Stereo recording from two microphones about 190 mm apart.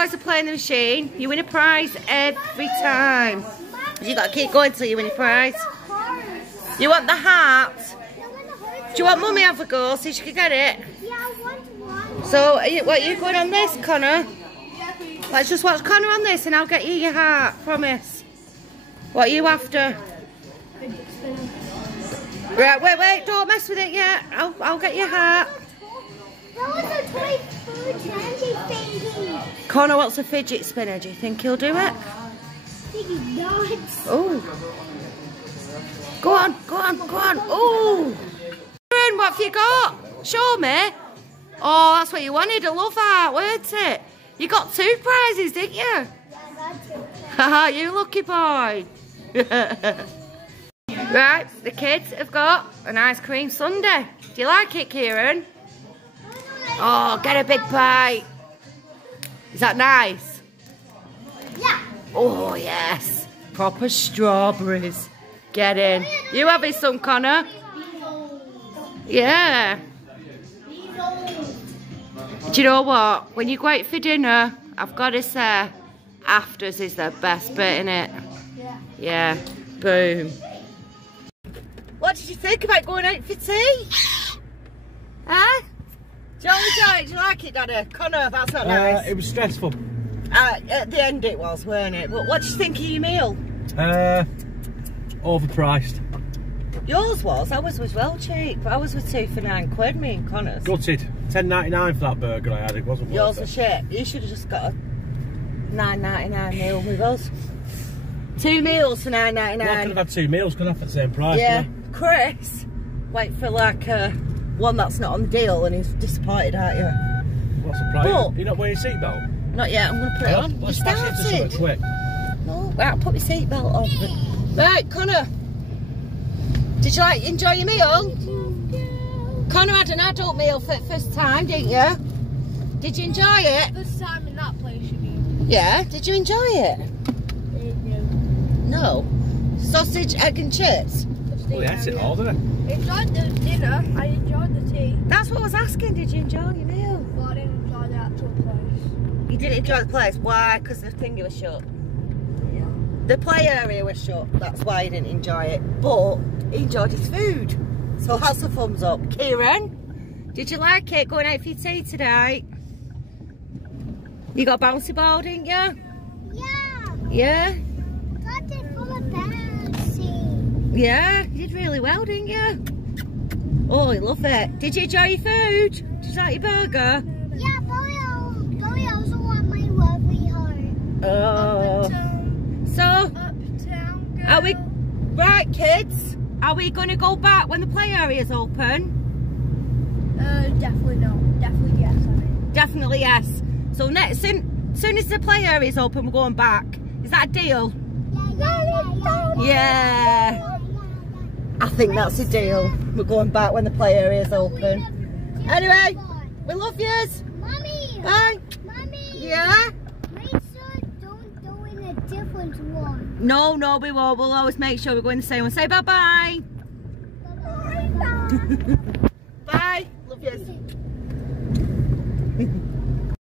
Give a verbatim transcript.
guys are playing the machine. You win a prize every time. You got to keep going till you win a prize. You want the heart? Do you want Mummy have a go so she can get it? Yeah, I want one. So, are you, what are you going on this, Connor? Let's just watch Connor on this and I'll get you your heart, promise. What are you after? Right, wait, wait, don't mess with it yet. I'll, I'll get your heart. That was a toy food candy thingy. Connor wants a fidget spinner. Do you think he'll do it? I think he's nuts. Oh. Go on, go on, go on. Oh. What have you got? Show me. Oh, that's what you wanted. A love heart, weren't it? You got two prizes, didn't you? Yeah, I got two. Haha, you lucky boy. Right, the kids have got an ice cream sundae. Do you like it, Kieran? Oh, get a big bite. Is that nice? Yeah. Oh, yes. Proper strawberries. Get in. You having some, Connor? Yeah. Do you know what? When you go out for dinner, I've got to say, afters is the best bit, innit? Yeah. Yeah. Boom. What did you think about going out for tea? Huh? Do you, always, do you like it, Daddy? Connor, that's not nice. Uh, it was stressful. Uh, at the end it was, weren't it? What, what did you think of your meal? Uh, overpriced. Yours was? Ours was well cheap. Ours was two for nine quid, me and Connor's. Gutted. ten ninety-nine for that burger I had. It wasn't worth it. Yours was shit. You should have just got a nine ninety-nine meal with us. Two meals for nine ninety-nine. Well, I could have had two meals, couldn't I, for the same price? Yeah. Chris went for like a one that's not on the deal and he's disappointed, aren't you? What's the price? But, you're not wearing your seatbelt? Not yet. I'm going to put it on. Let's smash into something quick. No, right, put my seatbelt on. Right, Connor. Did you like enjoy your meal? Connor had an adult meal for the first time, didn't you? Did you enjoy it? First time in that place, you mean? Yeah. Did you enjoy it? No. Sausage, egg and chips? Well, they ate it all, didn't it? I enjoyed the dinner. I enjoyed the tea. That's what I was asking. Did you enjoy your meal? Well, I didn't enjoy the actual place. You didn't enjoy the place? Why? Because the thingy was shut? Yeah. The play area was shut. That's why he didn't enjoy it. But he enjoyed his food. So that's a thumbs up. Kieran, did you like it going out for your tea today? You got a bouncy ball, didn't you? Yeah. Yeah? Got it full of bouncy. Yeah, you did really well, didn't you? Oh, I love it. Did you enjoy your food? Did you like your burger? Yeah, but I also want my lovely heart. Oh. Uptown. So, Uptown girl. Are we, right kids, are we going to go back when the play area's open? Uh, definitely no. Definitely yes, I mean. Definitely yes. So next, soon, soon as the play area's open, we're going back. Is that a deal? Yeah, yeah, yeah, yeah. Yeah. I think that's a deal. We're going back when the play area's open. Anyway, we love yous. Mommy. Bye. Mommy. Yeah? Make sure don't go in a different one. No, no, we won't. We'll always make sure we go in the same one. Say bye-bye. Bye-bye. Bye. Love yous.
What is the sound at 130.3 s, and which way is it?
Speech, 25° left (ahead or behind).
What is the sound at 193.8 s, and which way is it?
A woman's voice, 60° left (ahead or behind).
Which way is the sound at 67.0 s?
5° left (ahead or behind).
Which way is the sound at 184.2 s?
45° left (ahead or behind).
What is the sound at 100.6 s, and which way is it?
Speech, 10° right (ahead or behind).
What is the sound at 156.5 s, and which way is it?
Speech, 10° left (ahead or behind).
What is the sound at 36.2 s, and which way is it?
A woman's voice, 10° right (ahead or behind).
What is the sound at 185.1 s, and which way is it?
Vehicle, 30° left (ahead or behind).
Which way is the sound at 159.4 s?
25° left (ahead or behind).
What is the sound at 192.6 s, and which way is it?
Speech, 40° left (ahead or behind).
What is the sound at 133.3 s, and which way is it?
Speech, 45° left (ahead or behind).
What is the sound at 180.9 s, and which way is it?
Music, 50° left (ahead or behind).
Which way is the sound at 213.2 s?
65° left (ahead or behind).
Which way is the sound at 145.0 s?
90° left.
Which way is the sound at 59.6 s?
5° left (ahead or behind).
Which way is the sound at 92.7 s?
35° left (ahead or behind).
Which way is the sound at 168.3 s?
Centre (ahead or behind).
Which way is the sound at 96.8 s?
35° left (ahead or behind).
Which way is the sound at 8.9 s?
Centre (ahead or behind).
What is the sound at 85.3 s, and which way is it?
Speech, 20° left (ahead or behind).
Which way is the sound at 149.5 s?
90° left.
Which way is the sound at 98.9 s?
35° left (ahead or behind).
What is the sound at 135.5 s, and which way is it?
Speech, 40° left (ahead or behind).